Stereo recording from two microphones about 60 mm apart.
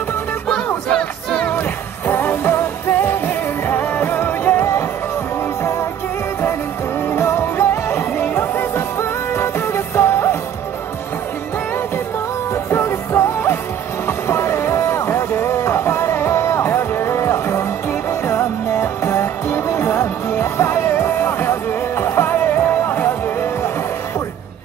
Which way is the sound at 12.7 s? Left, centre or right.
Left.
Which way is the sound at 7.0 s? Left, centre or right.
Left.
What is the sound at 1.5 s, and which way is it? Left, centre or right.
Music, left.